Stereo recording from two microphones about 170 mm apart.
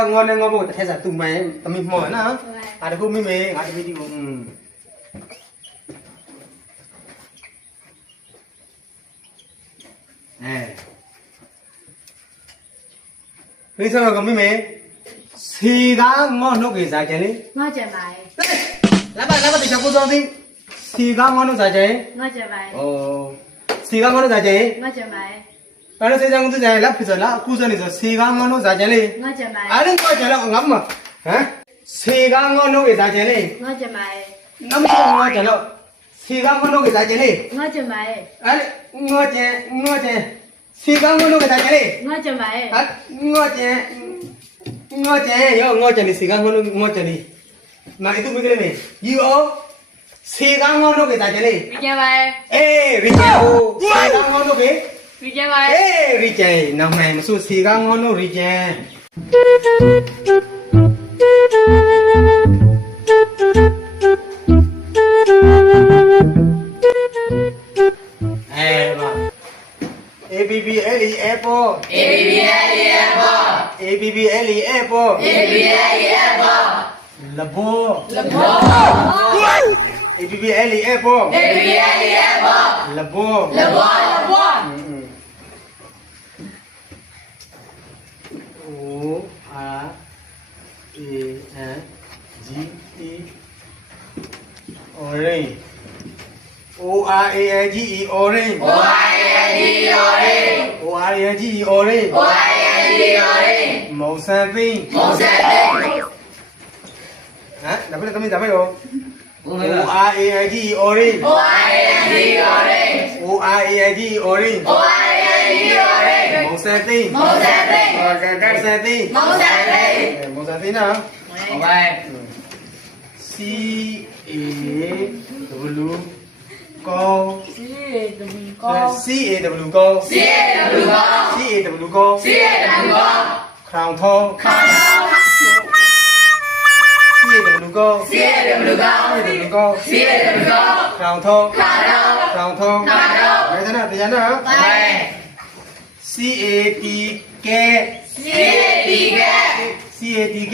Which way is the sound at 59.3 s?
Centre (ahead or behind).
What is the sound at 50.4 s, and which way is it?
A man's voice, 40° left (ahead or behind).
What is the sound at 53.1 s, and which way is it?
Speech, centre (ahead or behind).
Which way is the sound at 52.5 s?
35° left (ahead or behind).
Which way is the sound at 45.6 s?
40° left (ahead or behind).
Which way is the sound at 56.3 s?
55° left (ahead or behind).